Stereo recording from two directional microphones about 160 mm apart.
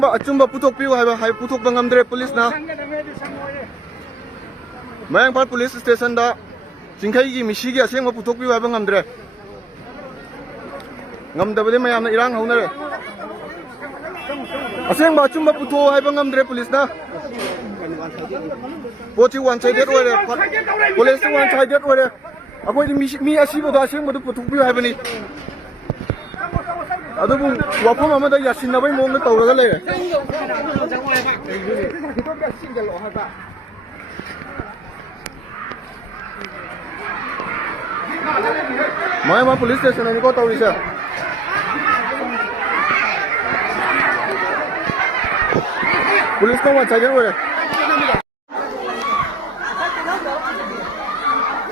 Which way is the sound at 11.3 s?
Centre (ahead or behind).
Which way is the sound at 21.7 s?
15° left (ahead or behind).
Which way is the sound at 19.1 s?
15° left (ahead or behind).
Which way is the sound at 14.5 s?
15° left (ahead or behind).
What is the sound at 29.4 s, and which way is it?
Speech, 35° left (ahead or behind).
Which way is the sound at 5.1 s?
Centre (ahead or behind).